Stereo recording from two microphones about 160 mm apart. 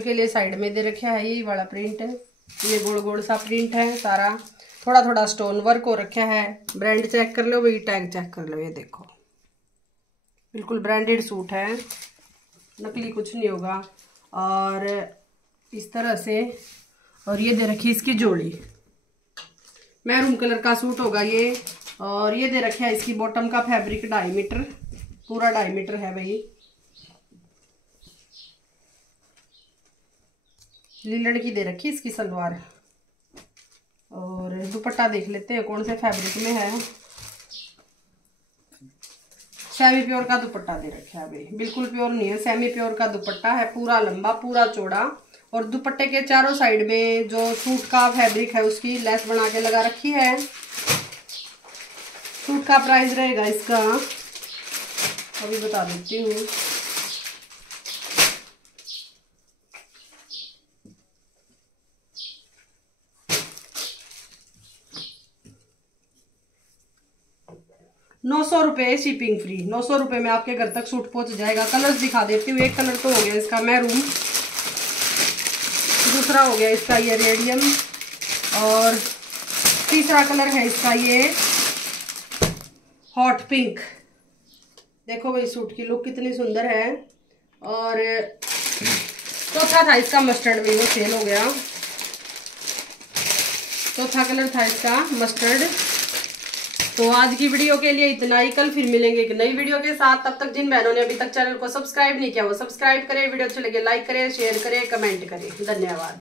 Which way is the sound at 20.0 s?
15° right (ahead or behind).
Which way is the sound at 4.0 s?
25° right (ahead or behind).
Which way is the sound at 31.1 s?
25° right (ahead or behind).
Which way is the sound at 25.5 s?
20° right (ahead or behind).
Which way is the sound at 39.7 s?
20° right (ahead or behind).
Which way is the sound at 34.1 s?
25° right (ahead or behind).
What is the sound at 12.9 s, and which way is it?
Speech, 15° right (ahead or behind).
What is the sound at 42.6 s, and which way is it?
Speech, 25° right (ahead or behind).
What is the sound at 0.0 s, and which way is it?
Speech, 20° right (ahead or behind).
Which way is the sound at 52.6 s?
35° right (ahead or behind).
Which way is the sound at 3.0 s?
40° right (ahead or behind).